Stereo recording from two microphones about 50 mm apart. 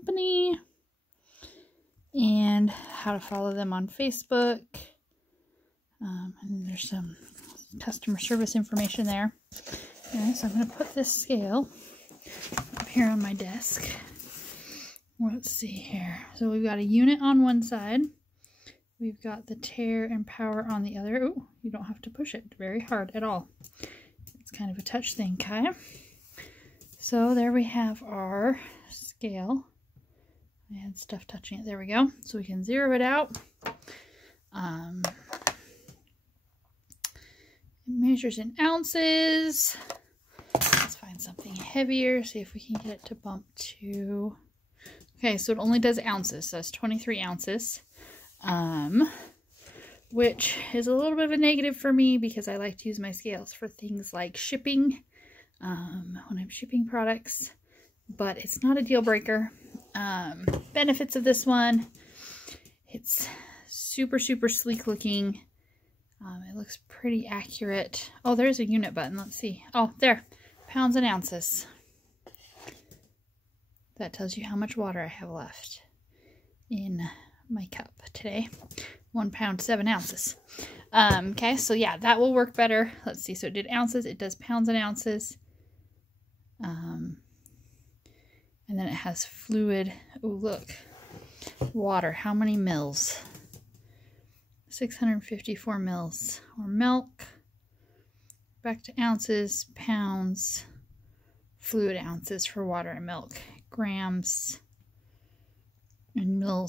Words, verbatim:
company and how to follow them on Facebook. Um, and there's some customer service information there. Okay, so I'm going to put this scale up here on my desk. Let's see here. So we've got a unit on one side. We've got the tare and power on the other. Oh, you don't have to push it very hard at all. It's kind of a touch thing, okay? So there we have our scale. I had stuff touching it. There we go. So we can zero it out. Um, it measures in ounces. Let's find something heavier. See if we can get it to bump to... Okay, so it only does ounces, so that's twenty-three ounces, um, which is a little bit of a negative for me because I like to use my scales for things like shipping, um, when I'm shipping products, but it's not a deal breaker. Um, benefits of this one, it's super, super sleek looking. Um, it looks pretty accurate. Oh, there's a unit button. Let's see. Oh, there, pounds and ounces. That tells you how much water I have left in my cup today. One pound, seven ounces. Um, okay, so yeah, that will work better. Let's see. So it did ounces. It does pounds and ounces. Um, and then it has fluid. Oh, look. Water. How many mils? six hundred fifty-four mils. Or milk. Back to ounces, pounds, fluid ounces for water and milk. Grams and mils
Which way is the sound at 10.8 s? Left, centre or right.
Left.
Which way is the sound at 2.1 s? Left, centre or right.
Left.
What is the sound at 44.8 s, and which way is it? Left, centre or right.
A woman's voice, centre.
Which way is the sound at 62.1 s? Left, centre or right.
Left.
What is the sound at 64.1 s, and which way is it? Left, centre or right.
A woman's voice, left.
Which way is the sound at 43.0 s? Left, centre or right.
Centre.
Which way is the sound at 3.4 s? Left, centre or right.
Left.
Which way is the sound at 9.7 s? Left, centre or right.
Left.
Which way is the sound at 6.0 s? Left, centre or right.
Left.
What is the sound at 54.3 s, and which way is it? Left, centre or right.
A woman's voice, centre.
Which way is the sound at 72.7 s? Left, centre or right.
Centre.